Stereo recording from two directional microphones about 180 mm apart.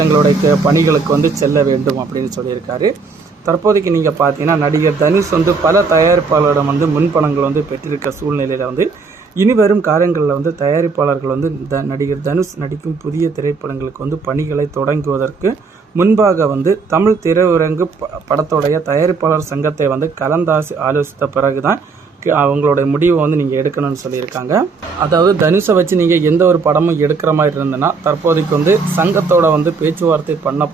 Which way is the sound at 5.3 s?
15° right (ahead or behind).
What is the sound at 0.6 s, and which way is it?
A man's voice, 15° right (ahead or behind).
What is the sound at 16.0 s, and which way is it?
A man's voice, 15° right (ahead or behind).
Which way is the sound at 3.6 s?
15° right (ahead or behind).